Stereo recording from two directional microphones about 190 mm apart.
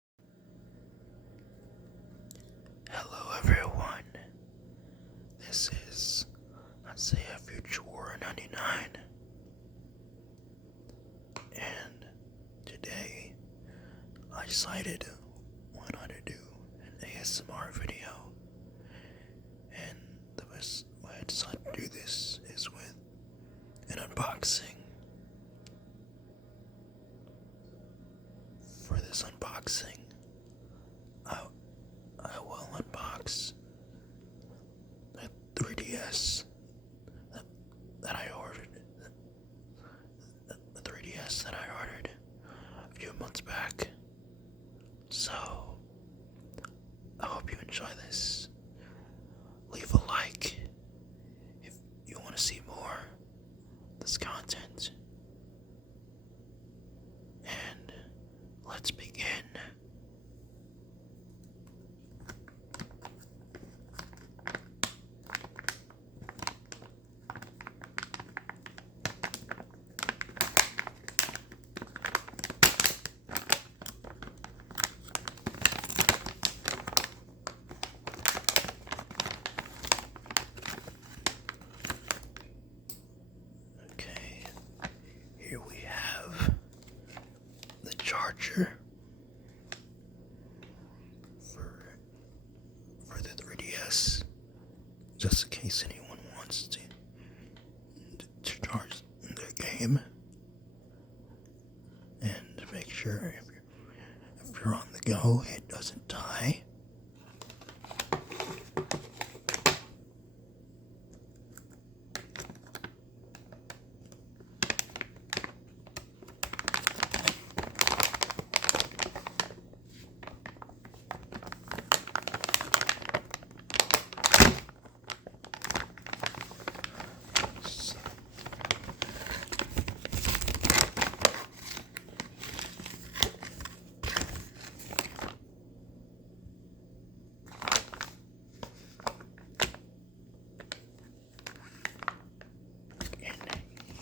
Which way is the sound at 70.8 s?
10° right (ahead or behind).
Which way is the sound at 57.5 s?
Centre (ahead or behind).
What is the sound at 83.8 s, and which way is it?
Whispering, 5° left (ahead or behind).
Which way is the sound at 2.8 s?
5° left (ahead or behind).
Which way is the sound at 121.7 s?
15° right (ahead or behind).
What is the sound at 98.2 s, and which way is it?
Whispering, 5° left (ahead or behind).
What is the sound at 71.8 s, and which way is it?
Crumpling, 10° right (ahead or behind).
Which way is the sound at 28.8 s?
5° left (ahead or behind).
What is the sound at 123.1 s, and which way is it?
Crumpling, 10° left (ahead or behind).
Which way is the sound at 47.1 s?
5° left (ahead or behind).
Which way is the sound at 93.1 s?
5° left (ahead or behind).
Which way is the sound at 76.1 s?
20° right (ahead or behind).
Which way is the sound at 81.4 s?
20° right (ahead or behind).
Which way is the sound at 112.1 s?
20° right (ahead or behind).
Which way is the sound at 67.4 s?
5° right (ahead or behind).